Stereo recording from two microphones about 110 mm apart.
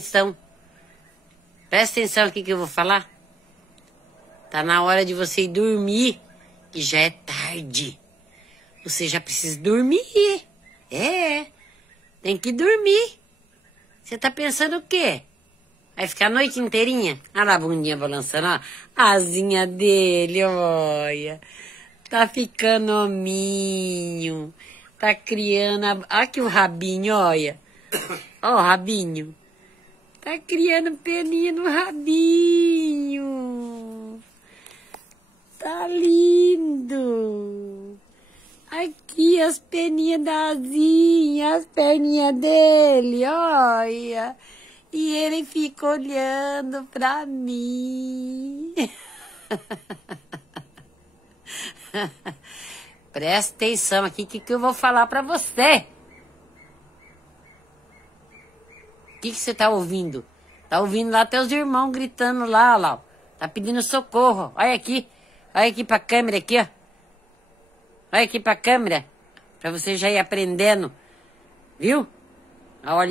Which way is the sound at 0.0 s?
Centre (ahead or behind).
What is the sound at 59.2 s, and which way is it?
A woman's voice, centre (ahead or behind).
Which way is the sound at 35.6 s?
20° left (ahead or behind).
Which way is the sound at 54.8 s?
15° right (ahead or behind).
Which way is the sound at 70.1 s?
Centre (ahead or behind).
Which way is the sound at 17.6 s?
15° left (ahead or behind).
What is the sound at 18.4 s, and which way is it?
A woman's voice, centre (ahead or behind).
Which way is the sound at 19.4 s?
15° left (ahead or behind).